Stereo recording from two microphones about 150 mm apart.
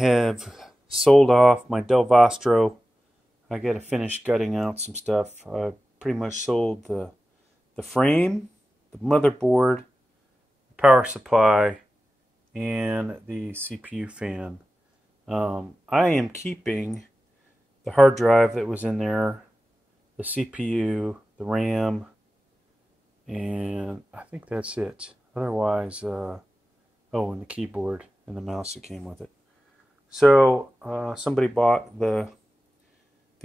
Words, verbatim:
have sold off my Del Vostro. I got to finish gutting out some stuff. I pretty much sold the the frame, the motherboard, the power supply, and the C P U fan. Um, I am keeping the hard drive that was in there, the C P U, the RAM, and I think that's it. Otherwise, uh, oh, and the keyboard and the mouse that came with it. So uh, somebody bought the the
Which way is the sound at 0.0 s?
Centre (ahead or behind).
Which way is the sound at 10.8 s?
5° right (ahead or behind).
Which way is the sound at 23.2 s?
10° right (ahead or behind).